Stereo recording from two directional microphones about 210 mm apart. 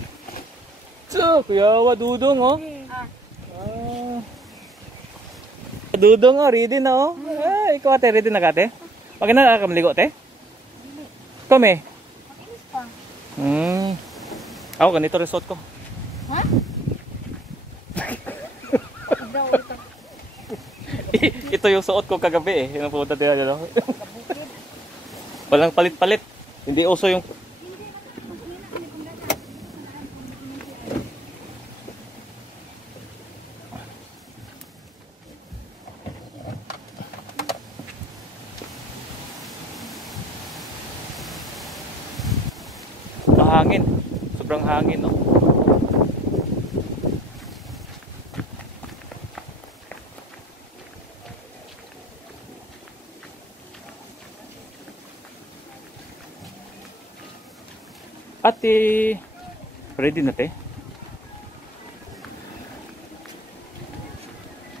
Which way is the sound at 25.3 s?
Centre (ahead or behind).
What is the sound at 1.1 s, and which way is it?
Speech, 20° right (ahead or behind).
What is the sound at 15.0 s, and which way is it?
Speech, 10° right (ahead or behind).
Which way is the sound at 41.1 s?
Centre (ahead or behind).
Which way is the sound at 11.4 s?
10° right (ahead or behind).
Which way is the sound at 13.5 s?
5° right (ahead or behind).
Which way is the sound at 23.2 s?
15° right (ahead or behind).